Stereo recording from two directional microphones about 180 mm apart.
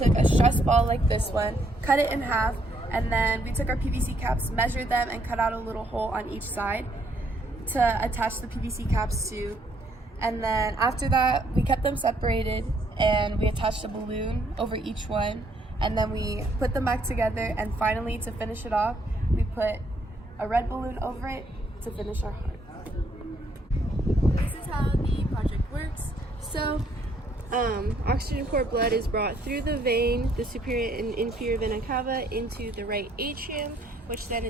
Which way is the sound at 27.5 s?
50° right (ahead or behind).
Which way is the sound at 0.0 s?
40° right (ahead or behind).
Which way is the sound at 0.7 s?
35° right (ahead or behind).